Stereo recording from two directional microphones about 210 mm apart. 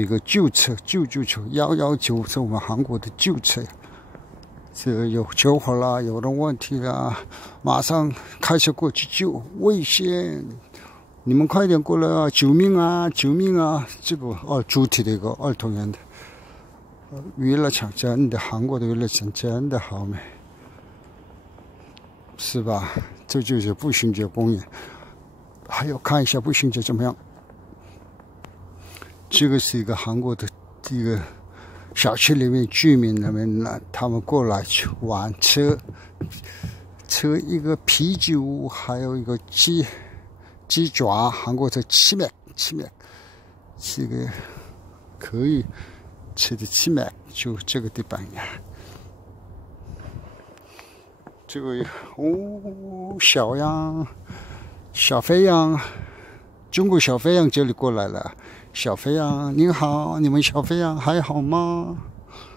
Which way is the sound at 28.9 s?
5° left (ahead or behind).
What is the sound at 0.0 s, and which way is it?
Speech, 10° left (ahead or behind).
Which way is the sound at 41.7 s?
15° left (ahead or behind).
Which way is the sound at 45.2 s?
10° right (ahead or behind).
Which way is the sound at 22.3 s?
5° left (ahead or behind).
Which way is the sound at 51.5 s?
5° right (ahead or behind).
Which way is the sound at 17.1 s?
10° left (ahead or behind).